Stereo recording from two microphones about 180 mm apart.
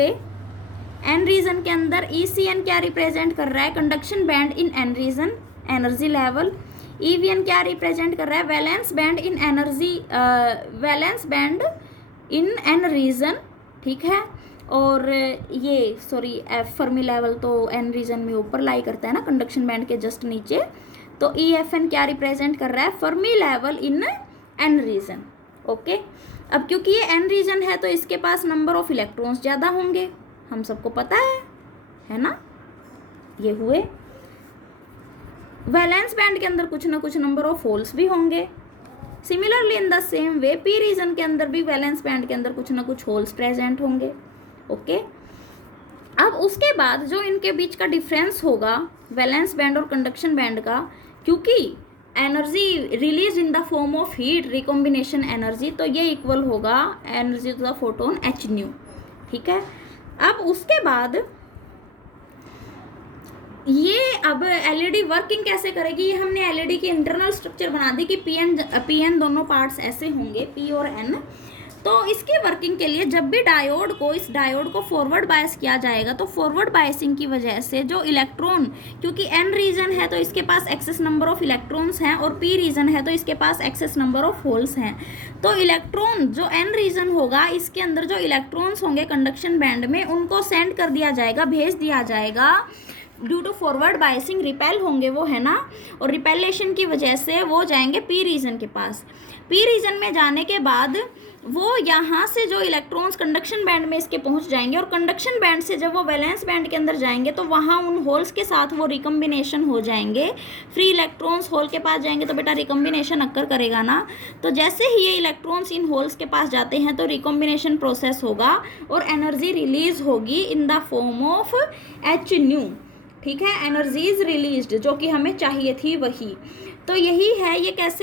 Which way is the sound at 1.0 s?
65° left (ahead or behind).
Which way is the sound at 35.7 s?
65° left (ahead or behind).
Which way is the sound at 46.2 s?
65° left (ahead or behind).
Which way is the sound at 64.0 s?
55° left (ahead or behind).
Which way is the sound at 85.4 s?
45° left (ahead or behind).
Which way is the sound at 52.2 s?
50° left (ahead or behind).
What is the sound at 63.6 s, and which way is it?
A woman's voice, 65° left (ahead or behind).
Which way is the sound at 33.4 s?
65° left (ahead or behind).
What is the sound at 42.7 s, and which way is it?
A woman's voice, 55° left (ahead or behind).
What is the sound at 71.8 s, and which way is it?
A woman's voice, 60° left (ahead or behind).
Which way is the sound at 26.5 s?
65° left (ahead or behind).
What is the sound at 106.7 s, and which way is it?
A woman's voice, 40° left (ahead or behind).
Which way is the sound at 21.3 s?
65° left (ahead or behind).